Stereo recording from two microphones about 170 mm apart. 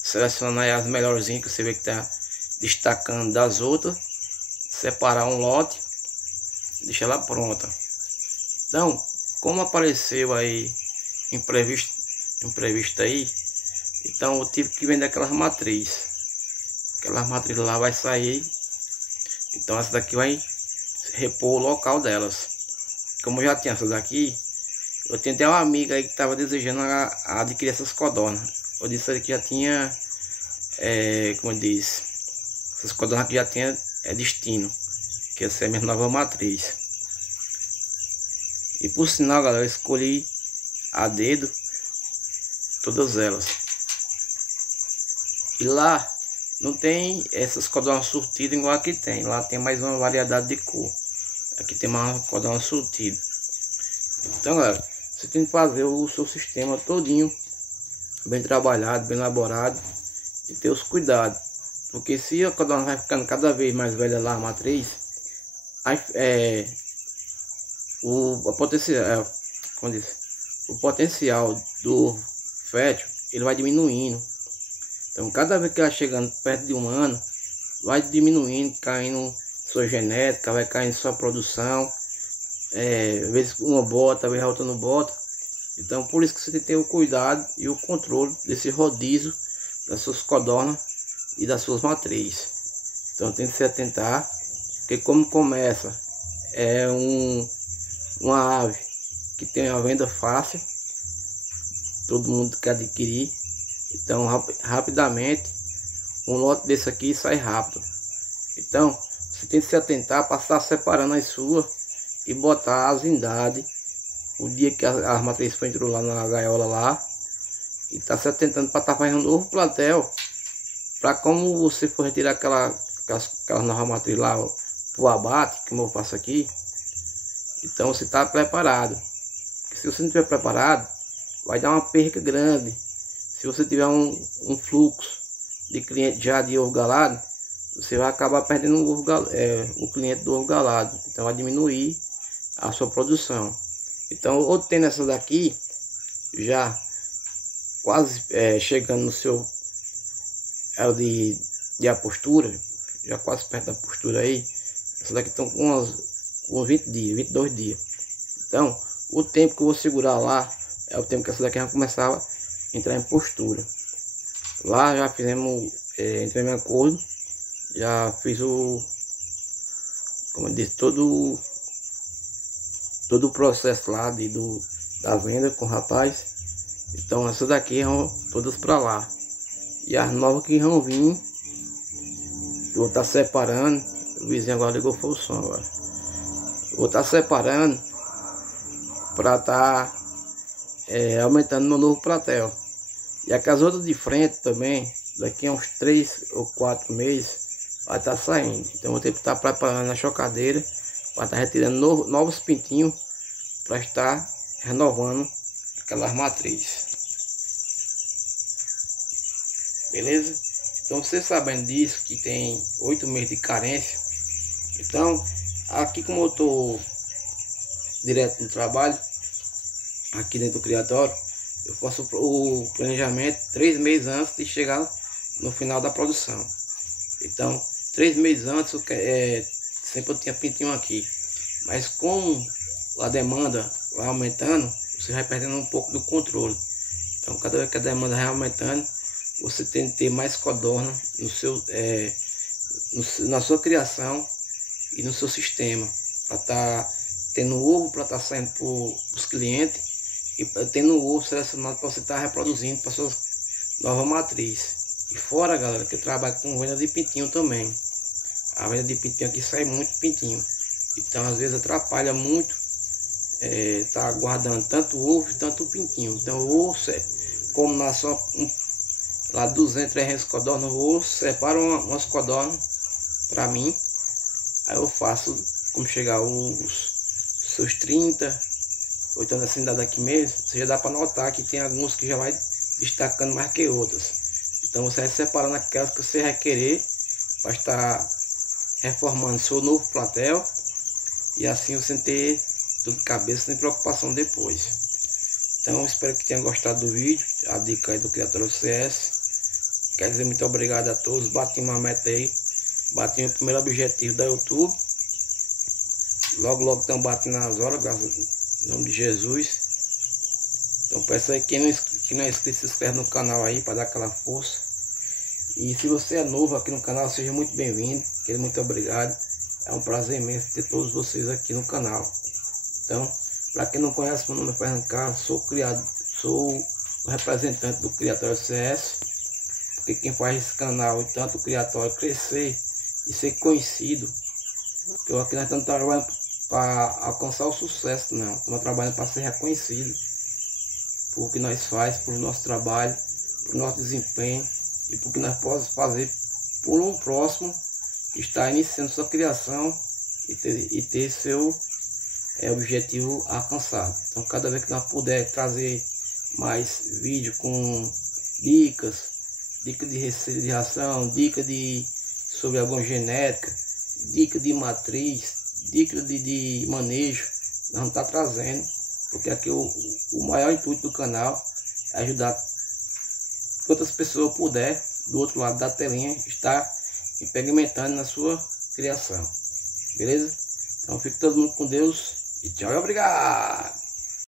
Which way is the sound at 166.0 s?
10° left (ahead or behind).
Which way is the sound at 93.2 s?
10° left (ahead or behind).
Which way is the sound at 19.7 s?
Centre (ahead or behind).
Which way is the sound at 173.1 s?
15° left (ahead or behind).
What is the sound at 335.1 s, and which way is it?
Speech, centre (ahead or behind).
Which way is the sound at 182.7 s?
15° left (ahead or behind).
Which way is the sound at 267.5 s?
10° left (ahead or behind).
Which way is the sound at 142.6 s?
Centre (ahead or behind).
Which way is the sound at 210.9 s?
5° right (ahead or behind).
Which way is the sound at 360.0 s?
Centre (ahead or behind).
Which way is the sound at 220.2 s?
5° left (ahead or behind).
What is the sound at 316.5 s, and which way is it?
Speech, centre (ahead or behind).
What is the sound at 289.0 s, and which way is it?
Cricket, 5° left (ahead or behind).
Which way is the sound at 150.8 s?
Centre (ahead or behind).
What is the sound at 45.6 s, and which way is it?
Speech, centre (ahead or behind).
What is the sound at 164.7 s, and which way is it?
Cricket, centre (ahead or behind).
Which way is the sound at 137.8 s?
10° left (ahead or behind).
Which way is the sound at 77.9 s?
5° left (ahead or behind).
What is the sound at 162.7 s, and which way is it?
Cricket, 15° left (ahead or behind).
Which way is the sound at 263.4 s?
10° left (ahead or behind).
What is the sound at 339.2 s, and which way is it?
Cricket, centre (ahead or behind).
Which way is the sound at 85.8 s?
Centre (ahead or behind).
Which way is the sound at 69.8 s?
10° right (ahead or behind).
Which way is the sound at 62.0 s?
5° left (ahead or behind).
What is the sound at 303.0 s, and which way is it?
Cricket, centre (ahead or behind).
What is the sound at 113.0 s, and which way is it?
Cricket, 5° left (ahead or behind).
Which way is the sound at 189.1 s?
Centre (ahead or behind).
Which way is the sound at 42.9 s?
5° right (ahead or behind).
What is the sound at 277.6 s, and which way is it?
Cricket, 5° left (ahead or behind).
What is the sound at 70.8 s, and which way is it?
Speech, centre (ahead or behind).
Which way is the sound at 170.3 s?
5° right (ahead or behind).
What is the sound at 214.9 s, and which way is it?
Speech, 5° left (ahead or behind).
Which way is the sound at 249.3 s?
5° left (ahead or behind).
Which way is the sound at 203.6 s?
5° left (ahead or behind).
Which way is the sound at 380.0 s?
Centre (ahead or behind).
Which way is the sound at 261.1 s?
Centre (ahead or behind).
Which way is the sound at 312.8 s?
Centre (ahead or behind).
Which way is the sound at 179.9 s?
15° left (ahead or behind).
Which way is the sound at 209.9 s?
5° right (ahead or behind).